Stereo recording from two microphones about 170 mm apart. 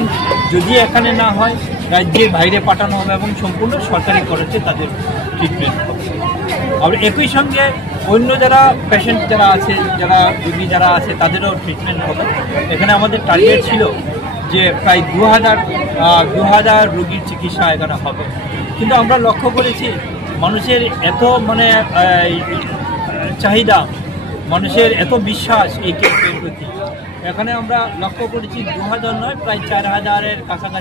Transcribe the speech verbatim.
যদি এখানে না হয় রাজ্যের বাইরে পাঠানো হবে এবং সম্পূর্ণ সরকারি খরচে তাদের ট্রিটমেন্ট হবে। আর একই সঙ্গে অন্য যারা পেশেন্ট যারা আছে, যারা রোগী যারা আছে তাদেরও ট্রিটমেন্ট হবে। এখানে আমাদের টার্গেট ছিল যে প্রায় দু হাজার দু হাজার রোগীর চিকিৎসা এখানে হবে, কিন্তু আমরা লক্ষ্য করেছি মানুষের এত মানে চাহিদা, মানুষের এত বিশ্বাস এই ক্যাম্পের প্রতি, এখানে আমরা লক্ষ্য করেছি দু হাজার নয় প্রায় চার হাজারের কাছাকাছি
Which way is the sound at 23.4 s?
35° left (ahead or behind).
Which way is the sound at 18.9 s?
35° left (ahead or behind).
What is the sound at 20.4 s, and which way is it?
A man's voice, 35° left (ahead or behind).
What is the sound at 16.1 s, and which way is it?
A man's voice, 35° left (ahead or behind).